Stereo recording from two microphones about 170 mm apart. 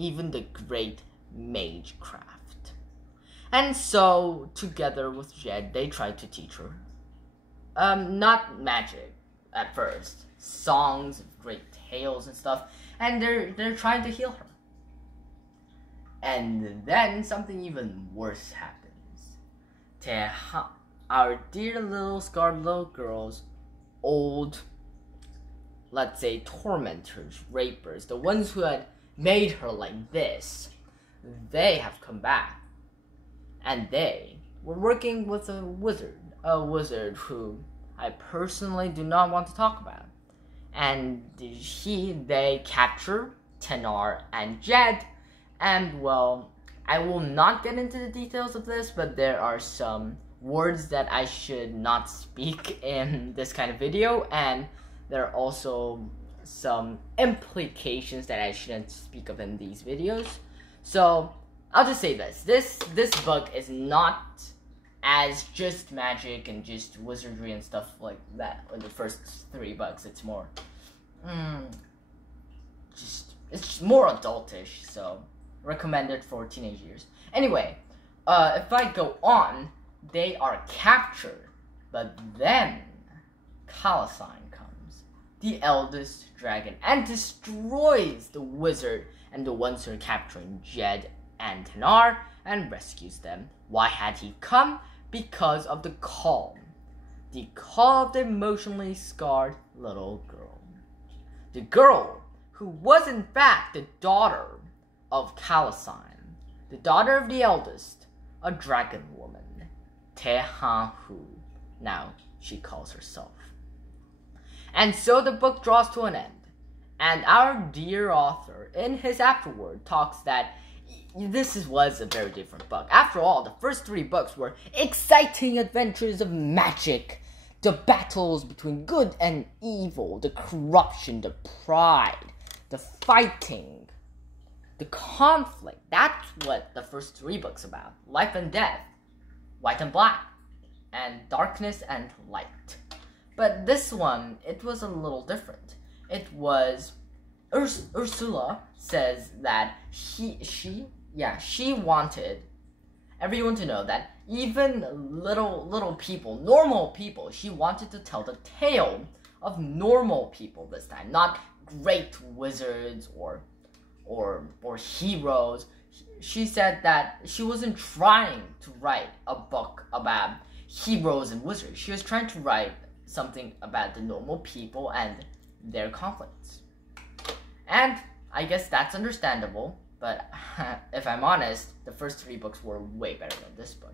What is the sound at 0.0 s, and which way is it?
Speech, centre (ahead or behind).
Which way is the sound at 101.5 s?
5° right (ahead or behind).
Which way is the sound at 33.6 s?
Centre (ahead or behind).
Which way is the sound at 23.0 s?
5° right (ahead or behind).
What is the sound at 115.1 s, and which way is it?
Speech, 5° right (ahead or behind).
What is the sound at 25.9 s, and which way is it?
Speech, 5° right (ahead or behind).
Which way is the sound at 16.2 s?
5° right (ahead or behind).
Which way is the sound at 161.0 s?
5° right (ahead or behind).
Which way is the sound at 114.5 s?
5° right (ahead or behind).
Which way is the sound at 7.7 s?
5° right (ahead or behind).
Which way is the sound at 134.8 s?
10° left (ahead or behind).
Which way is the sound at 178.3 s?
5° right (ahead or behind).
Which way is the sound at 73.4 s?
5° right (ahead or behind).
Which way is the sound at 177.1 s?
5° right (ahead or behind).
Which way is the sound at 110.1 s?
5° right (ahead or behind).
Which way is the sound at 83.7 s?
10° right (ahead or behind).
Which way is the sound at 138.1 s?
Centre (ahead or behind).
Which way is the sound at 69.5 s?
5° right (ahead or behind).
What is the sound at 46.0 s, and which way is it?
Speech, 10° right (ahead or behind).